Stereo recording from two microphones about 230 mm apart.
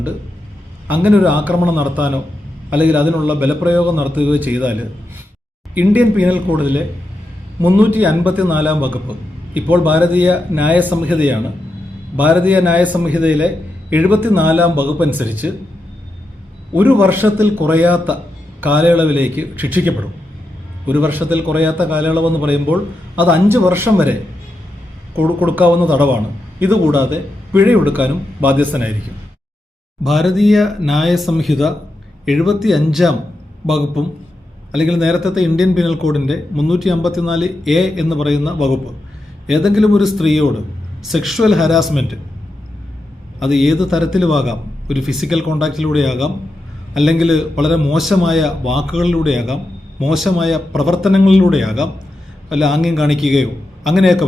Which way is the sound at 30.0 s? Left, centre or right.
Centre.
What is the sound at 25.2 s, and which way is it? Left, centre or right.
A man's voice, centre.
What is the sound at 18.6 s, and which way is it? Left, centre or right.
A man's voice, centre.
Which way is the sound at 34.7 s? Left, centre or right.
Centre.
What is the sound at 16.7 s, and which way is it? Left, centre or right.
A man's voice, centre.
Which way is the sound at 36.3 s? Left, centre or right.
Centre.